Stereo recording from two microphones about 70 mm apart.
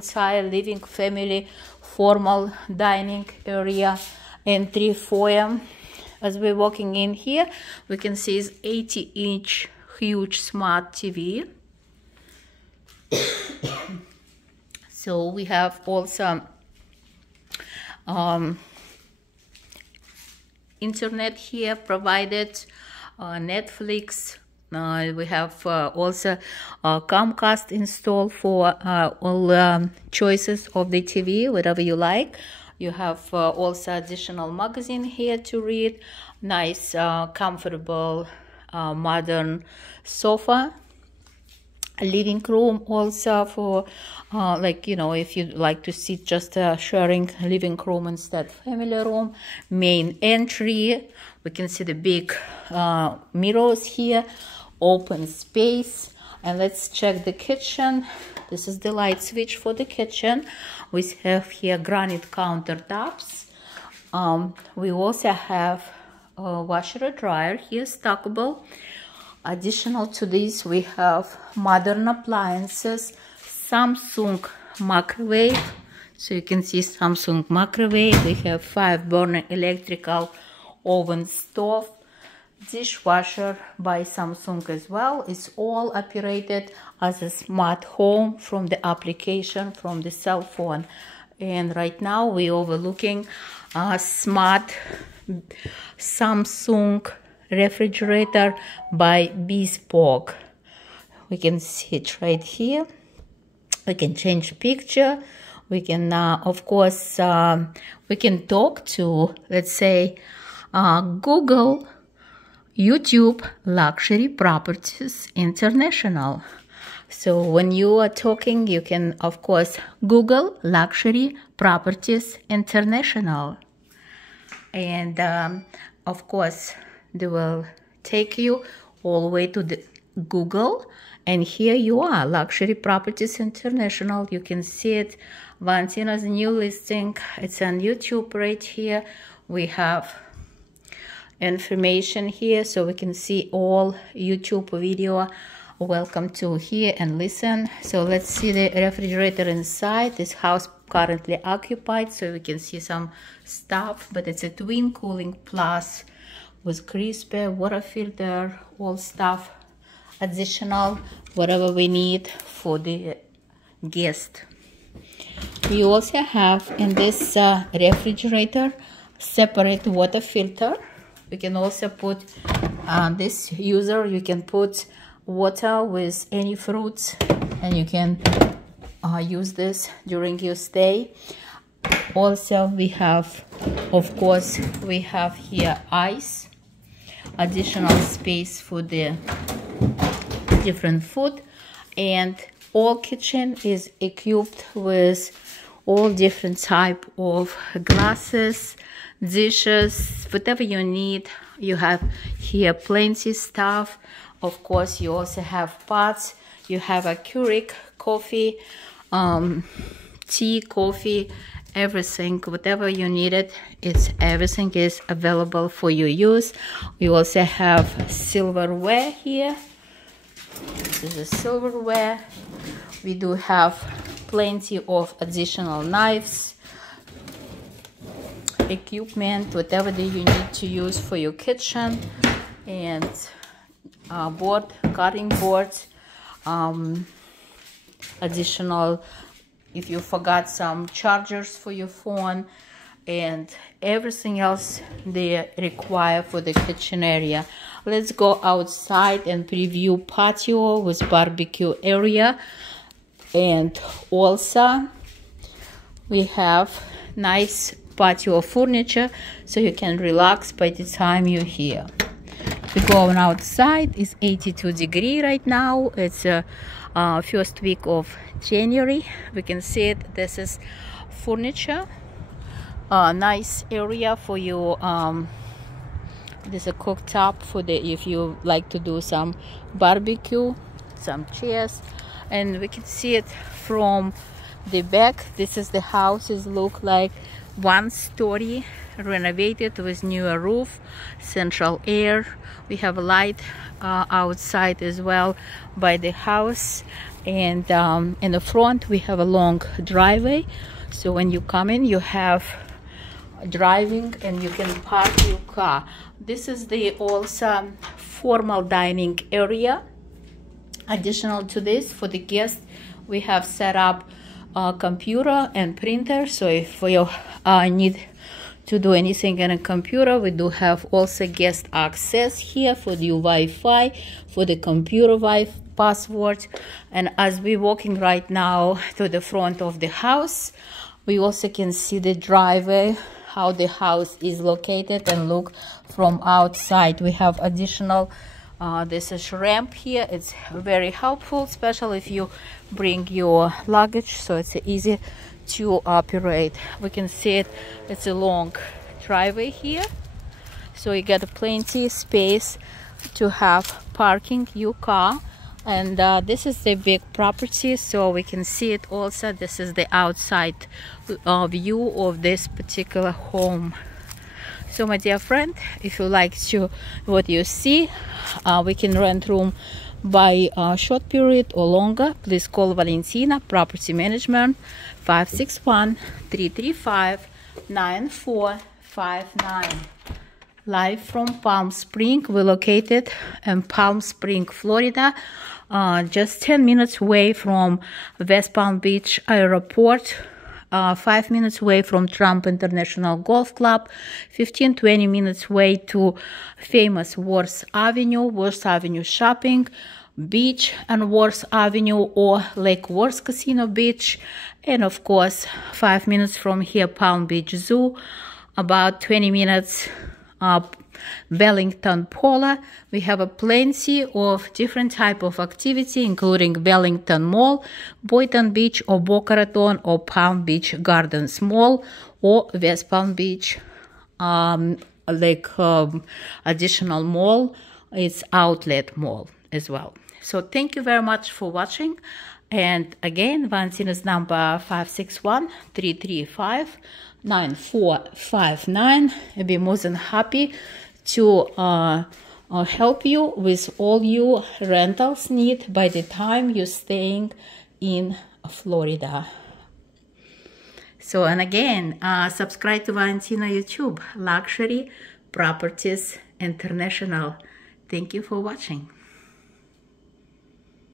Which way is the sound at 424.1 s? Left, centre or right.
Right.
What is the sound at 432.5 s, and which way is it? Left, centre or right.
A woman's voice, right.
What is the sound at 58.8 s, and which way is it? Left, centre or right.
A woman's voice, centre.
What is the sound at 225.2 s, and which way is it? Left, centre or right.
Speech, right.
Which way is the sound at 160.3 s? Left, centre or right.
Right.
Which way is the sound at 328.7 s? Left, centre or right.
Right.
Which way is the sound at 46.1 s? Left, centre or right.
Centre.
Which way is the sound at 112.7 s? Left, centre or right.
Right.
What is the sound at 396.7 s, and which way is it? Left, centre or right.
A woman's voice, right.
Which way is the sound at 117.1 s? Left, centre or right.
Right.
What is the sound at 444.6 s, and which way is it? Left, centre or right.
Speech, right.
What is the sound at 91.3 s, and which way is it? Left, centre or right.
Speech, centre.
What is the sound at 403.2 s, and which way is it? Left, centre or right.
Speech, right.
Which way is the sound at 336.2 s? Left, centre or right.
Right.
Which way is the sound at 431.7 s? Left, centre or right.
Right.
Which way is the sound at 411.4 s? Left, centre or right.
Right.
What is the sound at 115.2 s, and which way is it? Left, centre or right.
Speech, right.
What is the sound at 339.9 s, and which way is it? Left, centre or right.
A woman's voice, left.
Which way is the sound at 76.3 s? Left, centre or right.
Right.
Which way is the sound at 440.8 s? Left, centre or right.
Right.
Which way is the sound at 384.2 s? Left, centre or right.
Right.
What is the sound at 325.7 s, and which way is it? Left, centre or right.
A woman's voice, right.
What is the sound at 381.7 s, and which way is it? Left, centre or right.
Speech, right.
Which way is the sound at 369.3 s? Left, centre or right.
Right.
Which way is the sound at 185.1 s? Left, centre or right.
Centre.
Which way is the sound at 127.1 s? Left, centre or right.
Right.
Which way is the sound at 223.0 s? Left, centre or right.
Right.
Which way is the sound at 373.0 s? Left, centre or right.
Right.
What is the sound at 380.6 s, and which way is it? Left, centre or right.
A woman's voice, centre.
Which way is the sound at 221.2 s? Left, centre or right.
Centre.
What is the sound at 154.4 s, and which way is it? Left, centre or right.
Speech, centre.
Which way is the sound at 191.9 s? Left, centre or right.
Centre.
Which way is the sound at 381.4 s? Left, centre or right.
Centre.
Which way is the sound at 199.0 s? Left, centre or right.
Right.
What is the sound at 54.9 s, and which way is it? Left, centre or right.
A woman's voice, right.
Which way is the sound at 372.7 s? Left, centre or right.
Right.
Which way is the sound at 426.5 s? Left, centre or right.
Right.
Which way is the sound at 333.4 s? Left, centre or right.
Right.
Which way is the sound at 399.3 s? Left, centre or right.
Right.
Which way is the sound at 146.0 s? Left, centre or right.
Right.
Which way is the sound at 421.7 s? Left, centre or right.
Right.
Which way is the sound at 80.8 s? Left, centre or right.
Centre.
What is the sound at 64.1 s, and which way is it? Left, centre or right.
A woman's voice, right.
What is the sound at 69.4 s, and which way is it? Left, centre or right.
Speech, right.